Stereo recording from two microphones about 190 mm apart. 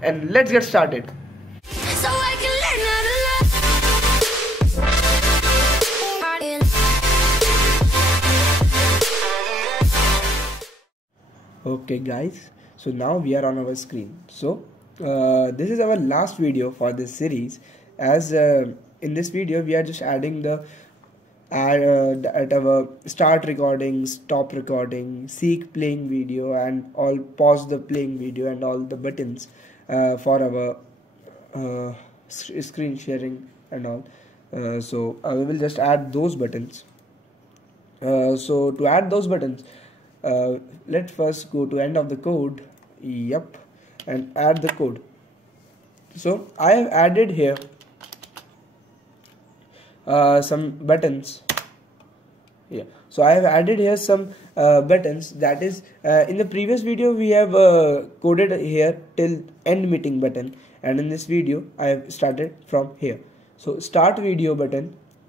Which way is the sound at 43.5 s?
40° left (ahead or behind).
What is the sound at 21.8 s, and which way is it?
Speech, 40° left (ahead or behind).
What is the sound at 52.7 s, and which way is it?
Speech, 30° left (ahead or behind).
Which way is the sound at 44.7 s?
35° left (ahead or behind).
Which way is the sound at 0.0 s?
Centre (ahead or behind).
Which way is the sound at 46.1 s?
40° left (ahead or behind).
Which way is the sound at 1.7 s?
Centre (ahead or behind).